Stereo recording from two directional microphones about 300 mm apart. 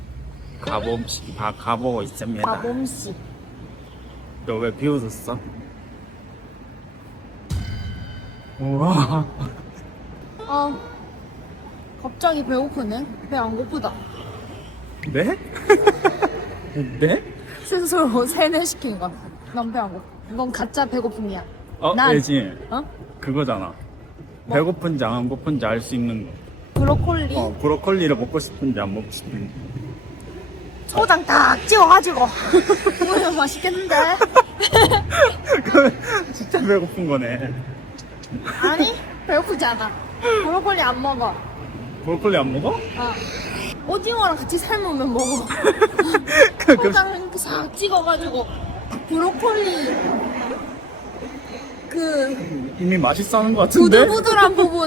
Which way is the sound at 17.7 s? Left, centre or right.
Centre.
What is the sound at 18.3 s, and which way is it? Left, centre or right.
A woman's voice, centre.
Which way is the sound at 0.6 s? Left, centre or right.
Centre.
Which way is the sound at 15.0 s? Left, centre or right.
Centre.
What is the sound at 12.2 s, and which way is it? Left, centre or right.
A woman's voice, centre.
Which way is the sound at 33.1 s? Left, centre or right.
Centre.